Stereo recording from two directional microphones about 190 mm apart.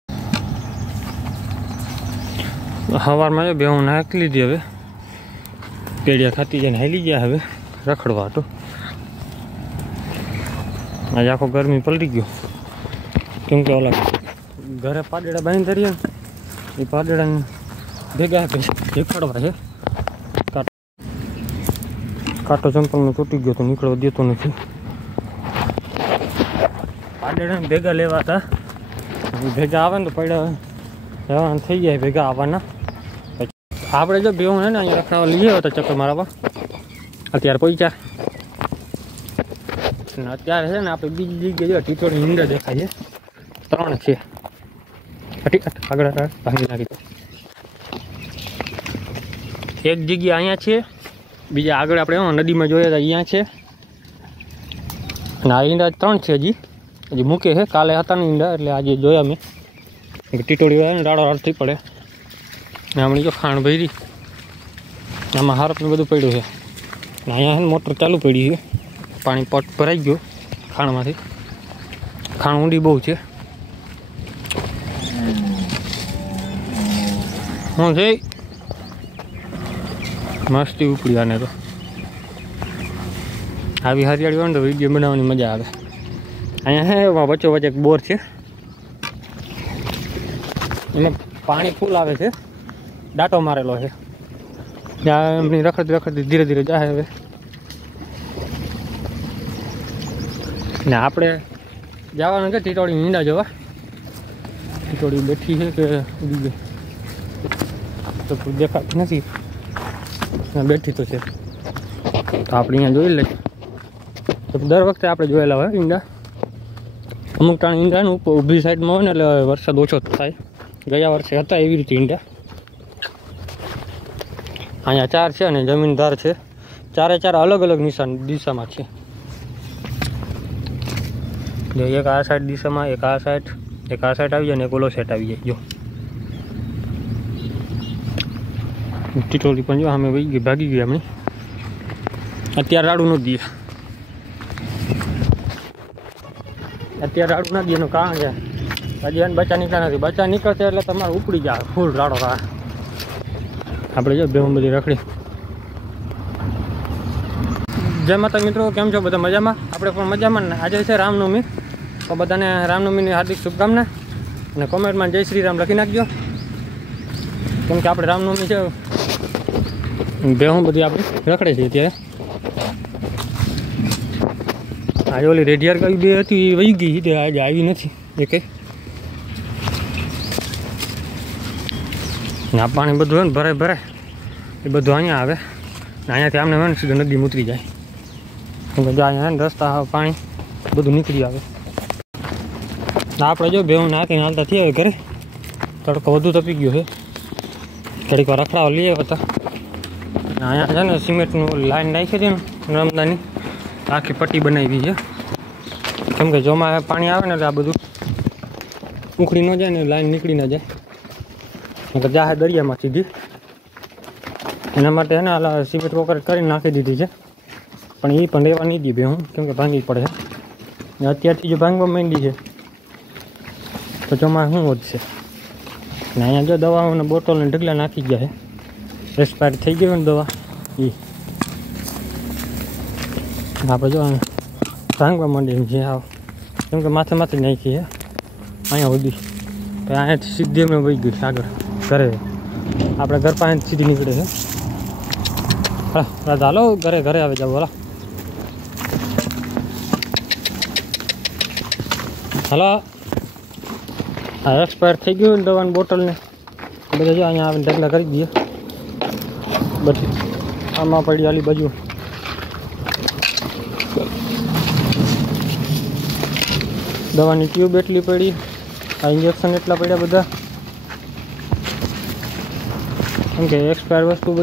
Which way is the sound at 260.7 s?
5° left (ahead or behind).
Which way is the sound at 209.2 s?
50° left (ahead or behind).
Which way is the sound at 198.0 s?
35° right (ahead or behind).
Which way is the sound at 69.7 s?
25° right (ahead or behind).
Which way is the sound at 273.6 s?
10° left (ahead or behind).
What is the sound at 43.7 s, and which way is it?
Speech, 5° right (ahead or behind).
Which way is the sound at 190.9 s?
15° left (ahead or behind).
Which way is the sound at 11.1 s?
5° right (ahead or behind).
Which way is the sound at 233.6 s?
15° left (ahead or behind).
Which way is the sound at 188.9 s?
15° right (ahead or behind).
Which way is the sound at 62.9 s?
Centre (ahead or behind).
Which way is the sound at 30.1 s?
15° right (ahead or behind).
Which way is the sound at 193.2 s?
25° right (ahead or behind).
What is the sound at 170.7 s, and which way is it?
Speech, 35° left (ahead or behind).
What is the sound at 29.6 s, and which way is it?
Speech, 5° right (ahead or behind).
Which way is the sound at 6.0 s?
45° right (ahead or behind).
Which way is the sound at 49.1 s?
40° left (ahead or behind).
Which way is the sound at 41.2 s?
15° right (ahead or behind).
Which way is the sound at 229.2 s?
15° left (ahead or behind).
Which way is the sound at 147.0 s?
15° right (ahead or behind).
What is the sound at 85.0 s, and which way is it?
Speech, 25° right (ahead or behind).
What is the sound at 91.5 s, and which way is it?
Speech, 15° right (ahead or behind).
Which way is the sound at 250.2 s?
40° left (ahead or behind).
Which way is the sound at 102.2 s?
5° right (ahead or behind).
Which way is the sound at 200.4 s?
10° right (ahead or behind).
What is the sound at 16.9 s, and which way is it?
Speech, 20° right (ahead or behind).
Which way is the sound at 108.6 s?
15° right (ahead or behind).